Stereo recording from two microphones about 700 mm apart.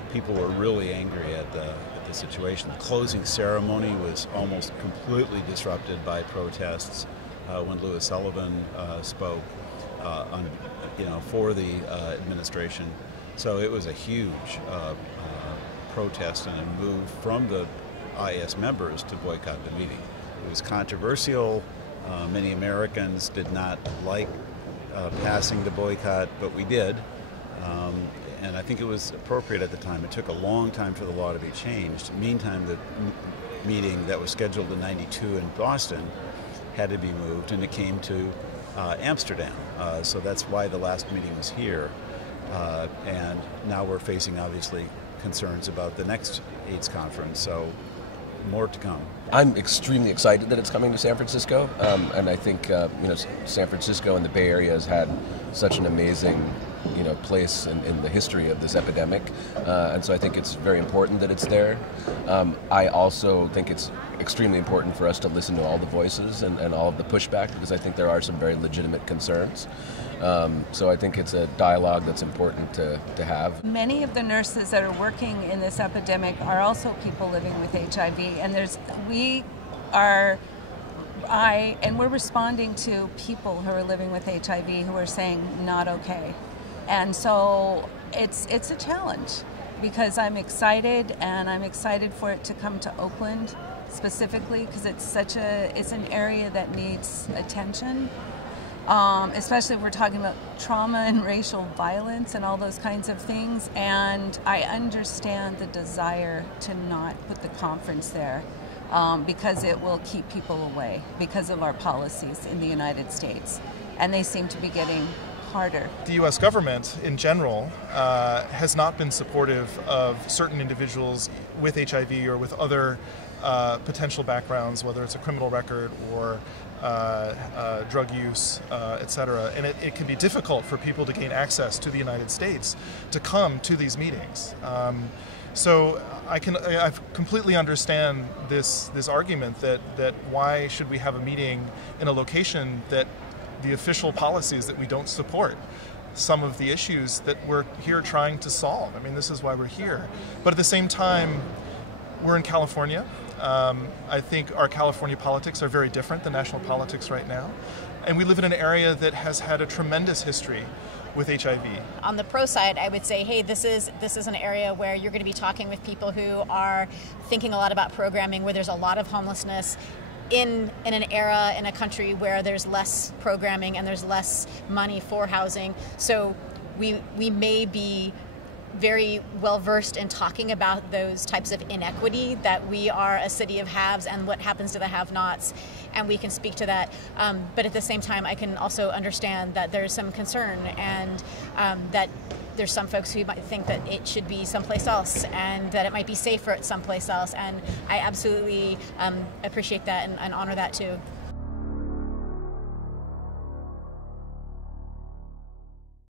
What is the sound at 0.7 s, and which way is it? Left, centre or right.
Speech, left.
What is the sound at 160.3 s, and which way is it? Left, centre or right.
A man's voice, left.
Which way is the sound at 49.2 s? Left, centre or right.
Left.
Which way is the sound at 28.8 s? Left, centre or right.
Left.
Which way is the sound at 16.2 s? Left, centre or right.
Left.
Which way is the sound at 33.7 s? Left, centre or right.
Left.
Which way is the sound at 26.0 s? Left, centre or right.
Left.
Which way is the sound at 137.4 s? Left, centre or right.
Left.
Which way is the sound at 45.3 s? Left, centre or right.
Left.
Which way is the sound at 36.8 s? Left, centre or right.
Left.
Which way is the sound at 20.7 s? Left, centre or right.
Left.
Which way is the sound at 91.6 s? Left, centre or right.
Left.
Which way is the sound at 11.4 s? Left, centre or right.
Left.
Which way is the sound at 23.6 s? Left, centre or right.
Left.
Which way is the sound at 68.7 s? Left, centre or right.
Left.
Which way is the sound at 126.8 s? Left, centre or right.
Left.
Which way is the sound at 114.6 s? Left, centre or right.
Left.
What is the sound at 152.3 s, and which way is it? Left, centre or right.
A man's voice, left.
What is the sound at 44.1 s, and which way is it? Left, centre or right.
Speech, left.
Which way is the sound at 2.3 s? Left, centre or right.
Left.